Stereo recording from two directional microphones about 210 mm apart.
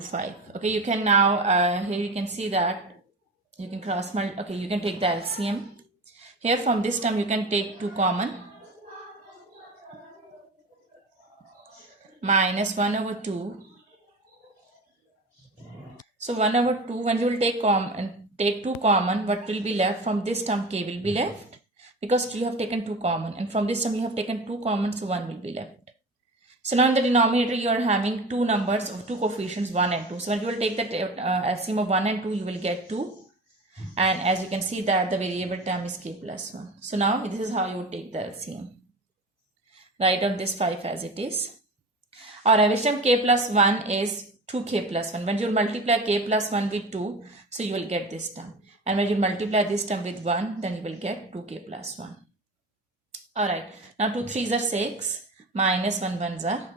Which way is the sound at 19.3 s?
30° right (ahead or behind).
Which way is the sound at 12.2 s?
35° right (ahead or behind).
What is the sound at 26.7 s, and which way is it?
A woman's voice, 30° right (ahead or behind).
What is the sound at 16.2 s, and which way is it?
A woman's voice, 30° right (ahead or behind).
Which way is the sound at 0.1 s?
35° right (ahead or behind).